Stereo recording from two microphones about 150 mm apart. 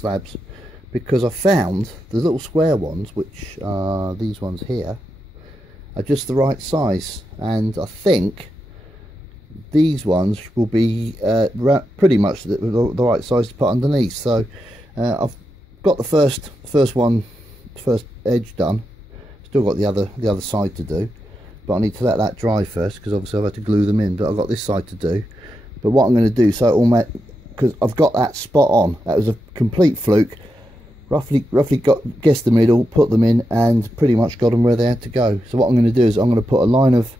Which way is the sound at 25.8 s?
25° right (ahead or behind).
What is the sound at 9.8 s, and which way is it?
Speech, 25° right (ahead or behind).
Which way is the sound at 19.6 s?
30° right (ahead or behind).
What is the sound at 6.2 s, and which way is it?
Speech, 25° right (ahead or behind).